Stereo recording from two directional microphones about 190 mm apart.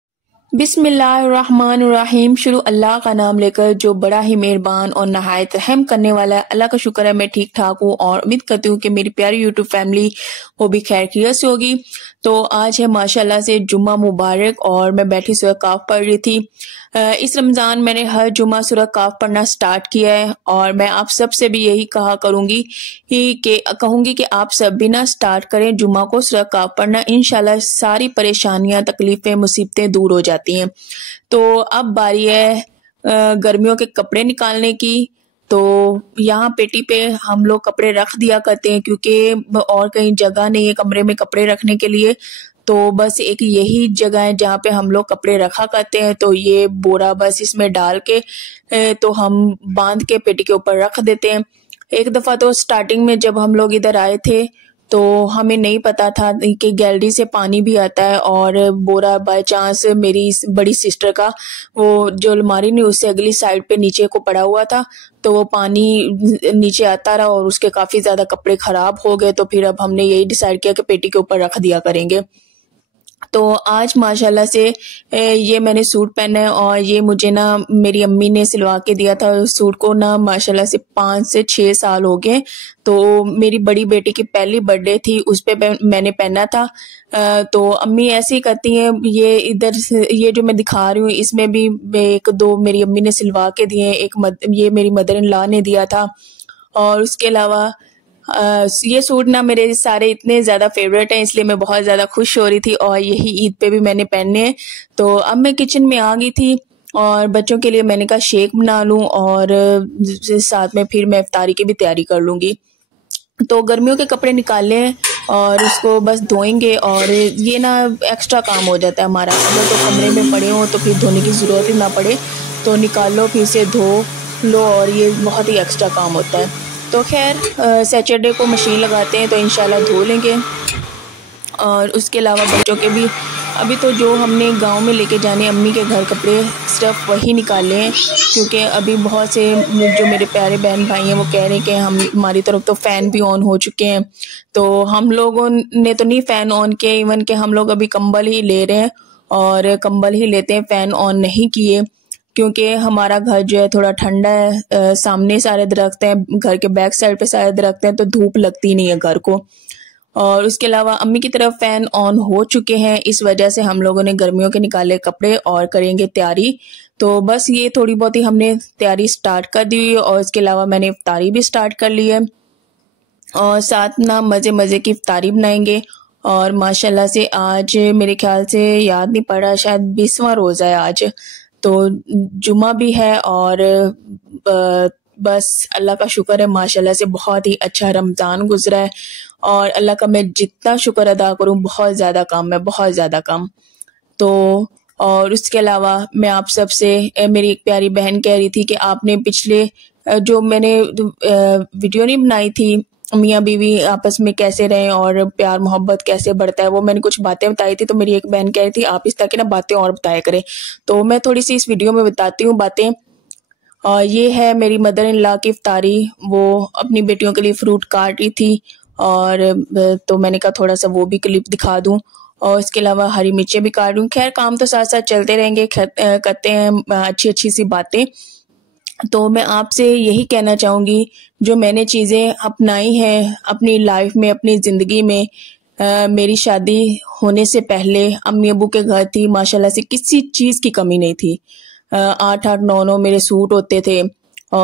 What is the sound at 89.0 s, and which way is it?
Speech, 40° right (ahead or behind).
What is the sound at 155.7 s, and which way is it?
Speech, 40° right (ahead or behind).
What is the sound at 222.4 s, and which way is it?
Speech, 35° right (ahead or behind).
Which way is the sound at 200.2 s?
35° right (ahead or behind).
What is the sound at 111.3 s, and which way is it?
Speech, 40° right (ahead or behind).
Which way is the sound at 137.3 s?
40° right (ahead or behind).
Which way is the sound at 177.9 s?
40° right (ahead or behind).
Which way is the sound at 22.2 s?
40° right (ahead or behind).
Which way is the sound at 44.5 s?
45° right (ahead or behind).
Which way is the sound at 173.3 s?
40° right (ahead or behind).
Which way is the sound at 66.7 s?
40° right (ahead or behind).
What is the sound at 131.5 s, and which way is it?
Speech, 50° right (ahead or behind).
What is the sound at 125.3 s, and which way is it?
Speech, 40° right (ahead or behind).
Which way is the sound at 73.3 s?
40° right (ahead or behind).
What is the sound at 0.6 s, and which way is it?
Speech, 40° right (ahead or behind).